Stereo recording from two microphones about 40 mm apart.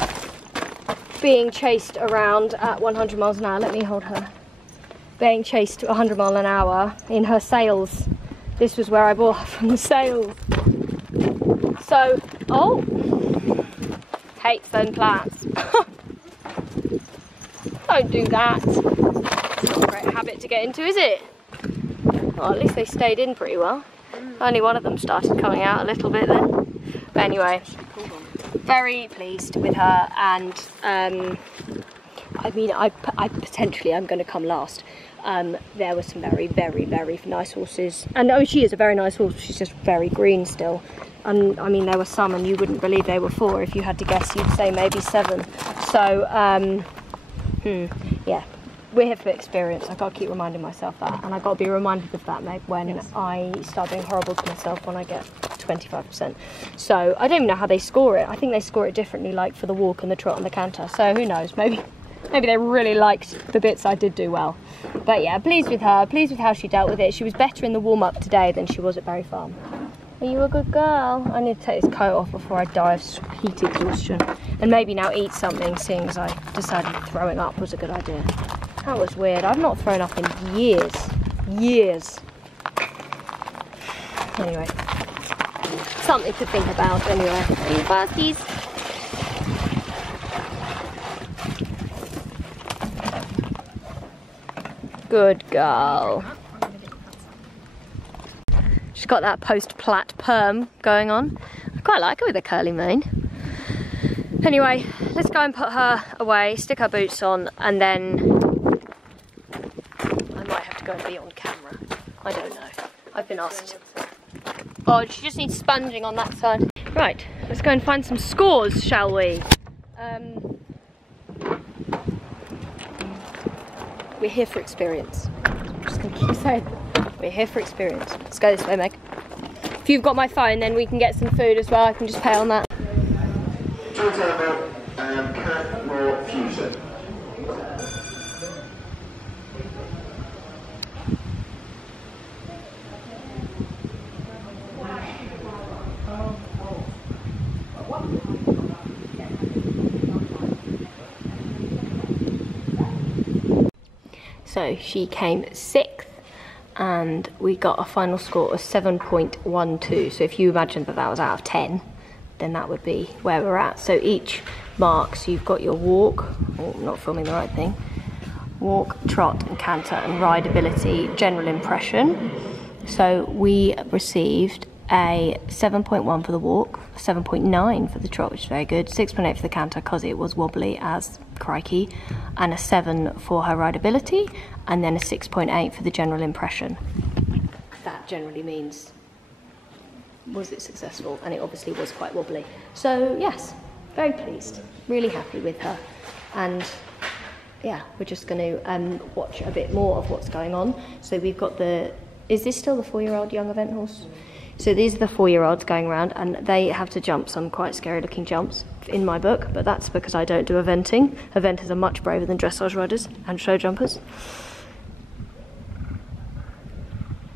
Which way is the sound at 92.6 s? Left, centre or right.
Centre.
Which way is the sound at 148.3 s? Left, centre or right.
Left.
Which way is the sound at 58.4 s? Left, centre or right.
Centre.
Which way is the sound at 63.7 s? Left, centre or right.
Centre.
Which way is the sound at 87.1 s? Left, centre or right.
Centre.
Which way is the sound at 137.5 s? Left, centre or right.
Centre.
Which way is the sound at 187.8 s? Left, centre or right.
Centre.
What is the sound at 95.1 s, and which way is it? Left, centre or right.
Speech, left.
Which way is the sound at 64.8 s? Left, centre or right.
Centre.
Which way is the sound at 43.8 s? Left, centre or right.
Right.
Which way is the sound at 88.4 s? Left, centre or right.
Centre.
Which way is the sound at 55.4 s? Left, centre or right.
Centre.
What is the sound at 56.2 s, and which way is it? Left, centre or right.
Speech, centre.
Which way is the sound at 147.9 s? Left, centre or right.
Left.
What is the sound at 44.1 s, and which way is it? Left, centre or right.
Speech, centre.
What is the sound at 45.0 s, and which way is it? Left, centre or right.
Speech, centre.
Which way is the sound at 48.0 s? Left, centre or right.
Centre.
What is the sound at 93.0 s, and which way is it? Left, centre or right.
Clip-clop, left.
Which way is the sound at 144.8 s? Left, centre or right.
Centre.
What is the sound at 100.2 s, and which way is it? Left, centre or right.
Speech, centre.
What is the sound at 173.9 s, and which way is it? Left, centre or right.
A woman's voice, centre.